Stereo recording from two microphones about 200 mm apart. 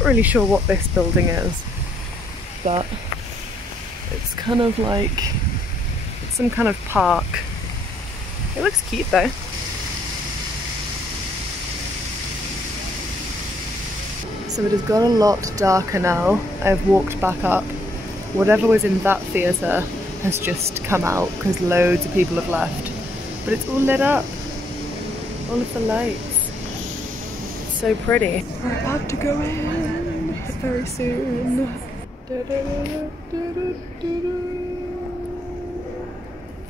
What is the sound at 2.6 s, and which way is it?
Speech, 30° right (ahead or behind).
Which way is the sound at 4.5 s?
20° right (ahead or behind).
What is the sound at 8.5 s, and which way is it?
Speech, centre (ahead or behind).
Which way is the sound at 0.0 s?
10° right (ahead or behind).